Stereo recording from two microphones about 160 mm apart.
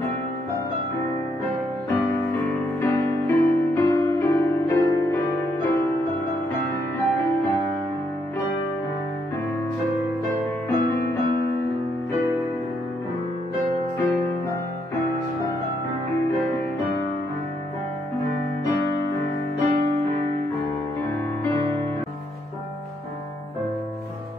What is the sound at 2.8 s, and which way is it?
Music, 15° left (ahead or behind).